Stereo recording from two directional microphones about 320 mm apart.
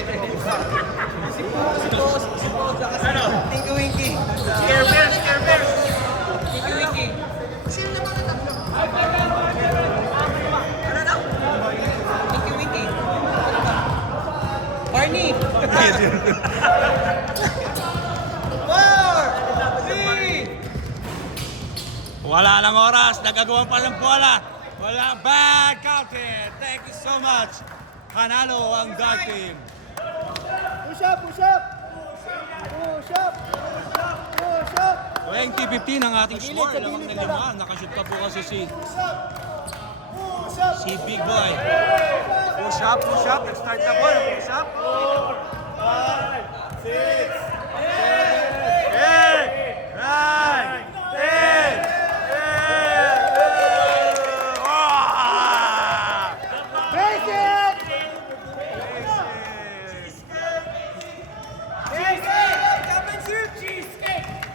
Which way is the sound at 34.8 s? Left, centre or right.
Centre.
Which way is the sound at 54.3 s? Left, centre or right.
Centre.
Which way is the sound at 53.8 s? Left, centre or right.
Centre.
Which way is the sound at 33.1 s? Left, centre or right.
Centre.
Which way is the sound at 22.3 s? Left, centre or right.
Centre.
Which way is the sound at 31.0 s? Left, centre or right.
Right.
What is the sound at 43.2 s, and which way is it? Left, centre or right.
Speech, centre.